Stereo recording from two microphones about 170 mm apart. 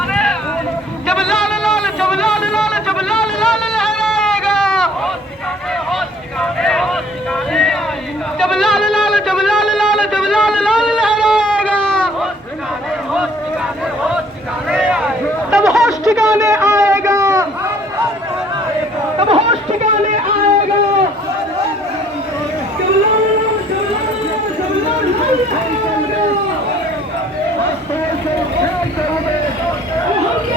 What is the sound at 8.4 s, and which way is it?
Music, centre (ahead or behind).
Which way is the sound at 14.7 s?
5° right (ahead or behind).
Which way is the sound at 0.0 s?
5° left (ahead or behind).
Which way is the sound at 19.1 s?
35° right (ahead or behind).